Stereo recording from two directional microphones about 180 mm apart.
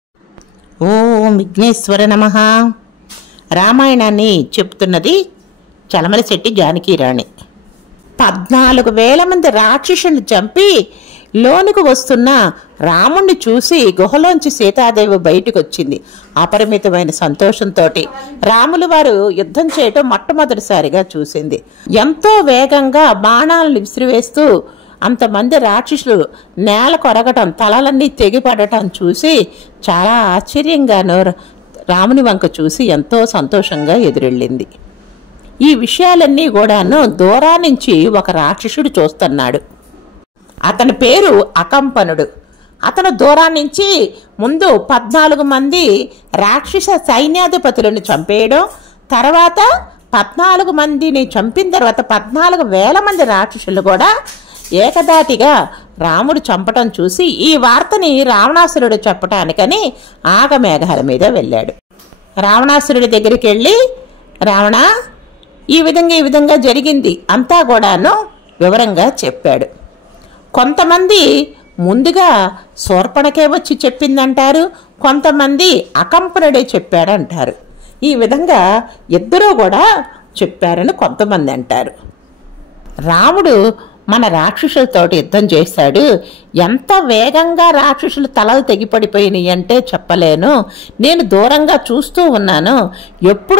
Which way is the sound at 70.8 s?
30° left (ahead or behind).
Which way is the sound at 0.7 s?
50° left (ahead or behind).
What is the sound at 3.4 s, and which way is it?
A woman's voice, 40° left (ahead or behind).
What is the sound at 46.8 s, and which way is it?
A woman's voice, 35° left (ahead or behind).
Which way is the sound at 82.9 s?
35° left (ahead or behind).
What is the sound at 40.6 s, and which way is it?
A woman's voice, 30° left (ahead or behind).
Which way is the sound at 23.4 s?
30° left (ahead or behind).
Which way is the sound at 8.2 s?
45° left (ahead or behind).